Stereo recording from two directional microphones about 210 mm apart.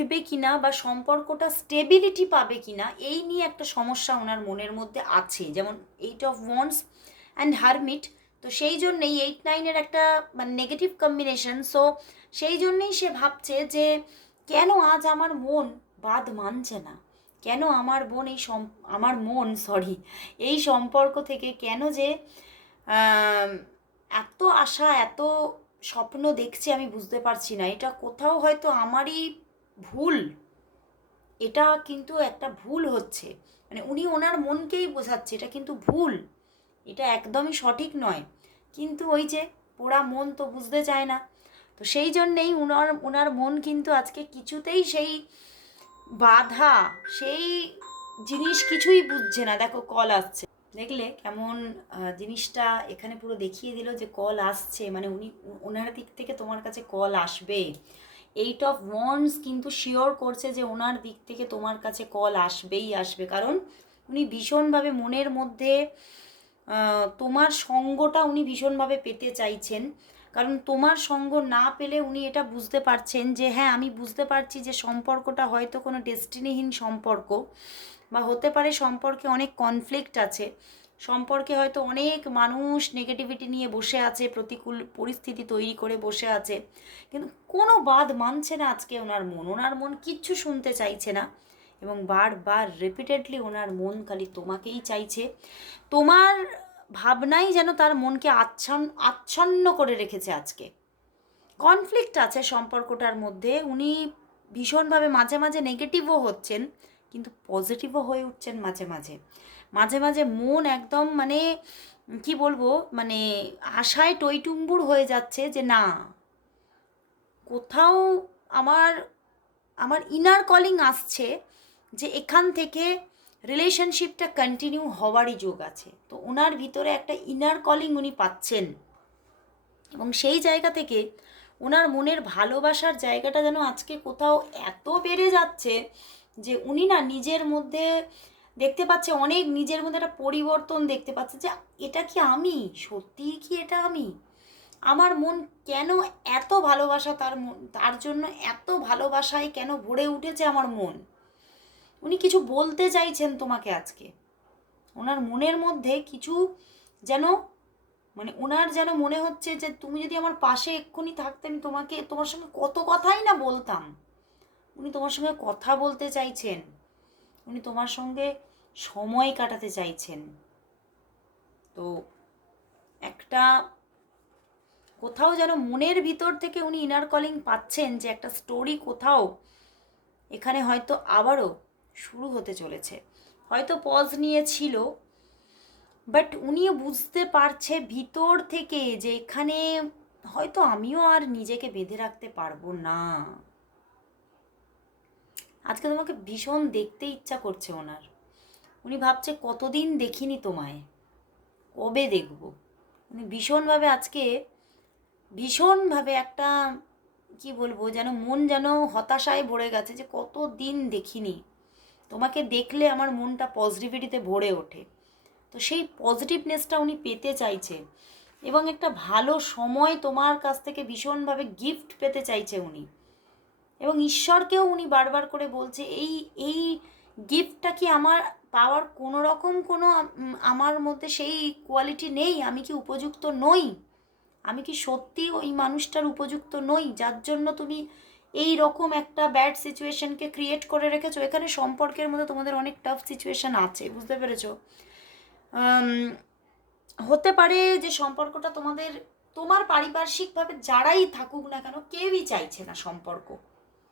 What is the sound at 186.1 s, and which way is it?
A woman's voice, 45° left (ahead or behind).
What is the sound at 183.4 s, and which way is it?
Speech, 50° left (ahead or behind).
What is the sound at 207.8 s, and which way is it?
Speech, 45° left (ahead or behind).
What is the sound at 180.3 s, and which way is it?
Speech, 40° left (ahead or behind).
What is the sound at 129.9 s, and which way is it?
Speech, 50° left (ahead or behind).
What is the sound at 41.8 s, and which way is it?
A woman's voice, 45° left (ahead or behind).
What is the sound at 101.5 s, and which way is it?
A woman's voice, 45° left (ahead or behind).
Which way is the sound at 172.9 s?
40° left (ahead or behind).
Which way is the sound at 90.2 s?
50° left (ahead or behind).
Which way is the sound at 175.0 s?
40° left (ahead or behind).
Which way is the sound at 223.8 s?
30° left (ahead or behind).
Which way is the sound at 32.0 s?
45° left (ahead or behind).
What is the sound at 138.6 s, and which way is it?
A woman's voice, 30° left (ahead or behind).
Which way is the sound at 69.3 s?
40° left (ahead or behind).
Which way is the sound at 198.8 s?
45° left (ahead or behind).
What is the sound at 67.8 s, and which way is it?
Speech, 30° left (ahead or behind).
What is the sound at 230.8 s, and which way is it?
A woman's voice, 40° left (ahead or behind).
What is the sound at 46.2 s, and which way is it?
A woman's voice, 45° left (ahead or behind).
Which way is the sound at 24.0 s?
35° left (ahead or behind).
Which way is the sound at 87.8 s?
30° left (ahead or behind).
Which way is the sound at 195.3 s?
40° left (ahead or behind).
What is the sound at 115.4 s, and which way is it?
Speech, 40° left (ahead or behind).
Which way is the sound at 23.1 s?
40° left (ahead or behind).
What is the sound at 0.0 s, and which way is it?
A woman's voice, 45° left (ahead or behind).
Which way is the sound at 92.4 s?
40° left (ahead or behind).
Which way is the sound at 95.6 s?
45° left (ahead or behind).